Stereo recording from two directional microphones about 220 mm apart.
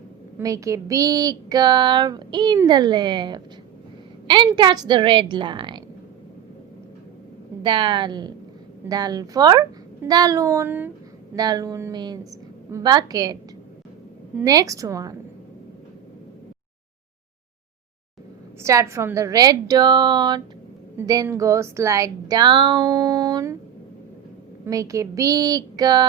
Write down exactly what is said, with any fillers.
Make a big curve in the left and touch the red line. Dal. Dal for dalun. Dalun means bucket. Next one. Start from the red dot, then go slide down. Make a big curve.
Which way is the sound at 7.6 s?
20° right (ahead or behind).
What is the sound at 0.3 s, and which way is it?
Speech, 15° right (ahead or behind).